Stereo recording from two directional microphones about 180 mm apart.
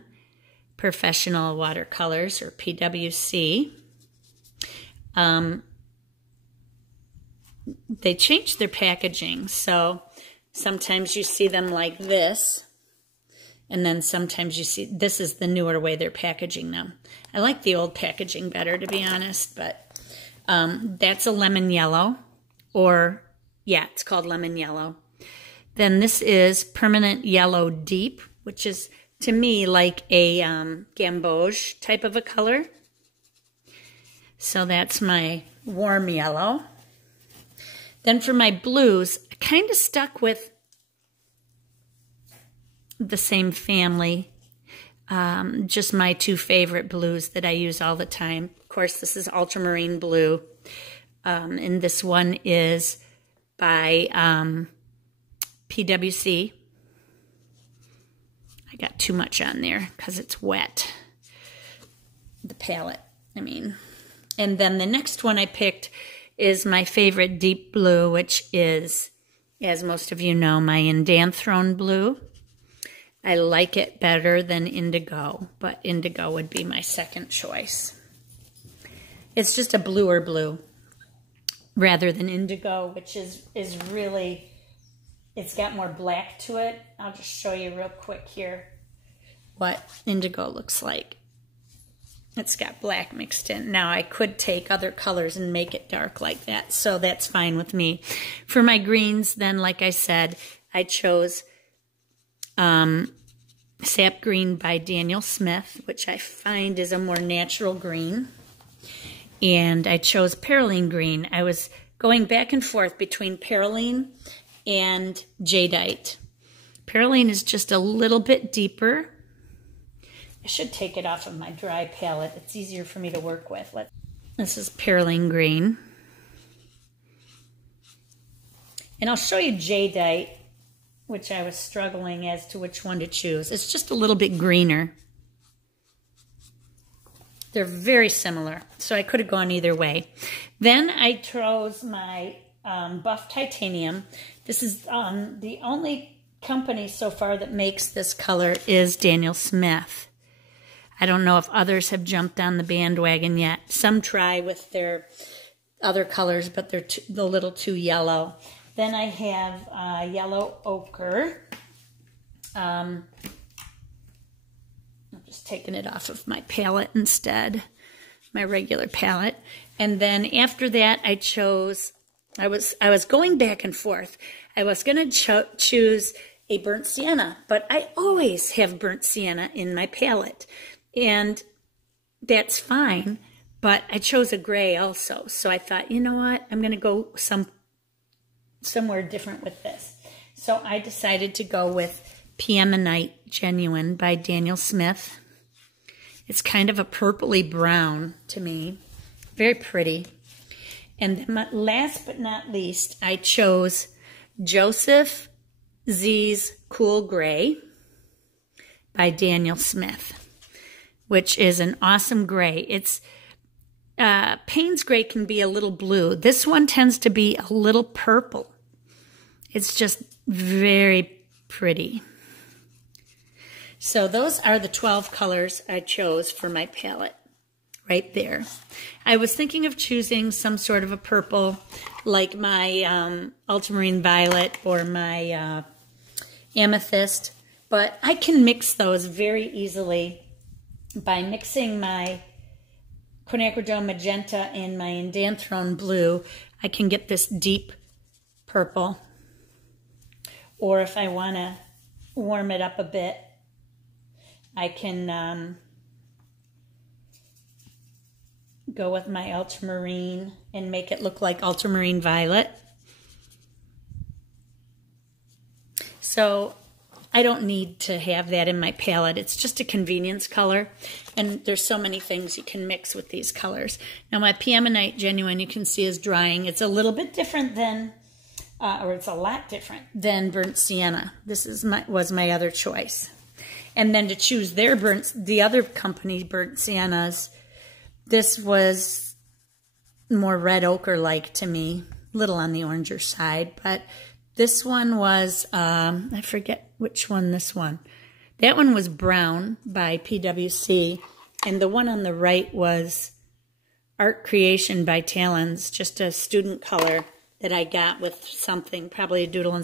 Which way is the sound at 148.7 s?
60° right (ahead or behind).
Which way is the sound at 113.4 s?
35° right (ahead or behind).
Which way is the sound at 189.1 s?
40° right (ahead or behind).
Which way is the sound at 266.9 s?
25° right (ahead or behind).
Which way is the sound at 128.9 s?
35° right (ahead or behind).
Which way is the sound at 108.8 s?
30° right (ahead or behind).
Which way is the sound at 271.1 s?
25° right (ahead or behind).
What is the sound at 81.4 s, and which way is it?
Speech, 60° right (ahead or behind).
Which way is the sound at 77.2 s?
15° right (ahead or behind).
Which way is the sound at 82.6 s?
45° right (ahead or behind).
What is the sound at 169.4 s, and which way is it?
A woman's voice, 35° right (ahead or behind).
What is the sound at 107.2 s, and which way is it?
Speech, 35° right (ahead or behind).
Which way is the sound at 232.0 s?
30° right (ahead or behind).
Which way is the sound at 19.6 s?
25° right (ahead or behind).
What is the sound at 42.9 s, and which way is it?
Speech, 60° right (ahead or behind).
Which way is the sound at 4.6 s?
35° right (ahead or behind).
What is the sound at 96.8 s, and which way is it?
Speech, 25° right (ahead or behind).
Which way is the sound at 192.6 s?
60° right (ahead or behind).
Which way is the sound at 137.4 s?
20° right (ahead or behind).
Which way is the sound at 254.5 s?
35° right (ahead or behind).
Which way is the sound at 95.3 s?
25° right (ahead or behind).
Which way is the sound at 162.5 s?
50° right (ahead or behind).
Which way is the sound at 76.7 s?
35° right (ahead or behind).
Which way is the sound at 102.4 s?
50° right (ahead or behind).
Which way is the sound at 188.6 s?
55° right (ahead or behind).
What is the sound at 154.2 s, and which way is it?
Speech, 35° right (ahead or behind).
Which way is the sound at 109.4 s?
55° right (ahead or behind).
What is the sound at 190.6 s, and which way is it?
Speech, 35° right (ahead or behind).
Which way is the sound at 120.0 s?
50° right (ahead or behind).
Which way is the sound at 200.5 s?
30° right (ahead or behind).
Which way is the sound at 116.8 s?
50° right (ahead or behind).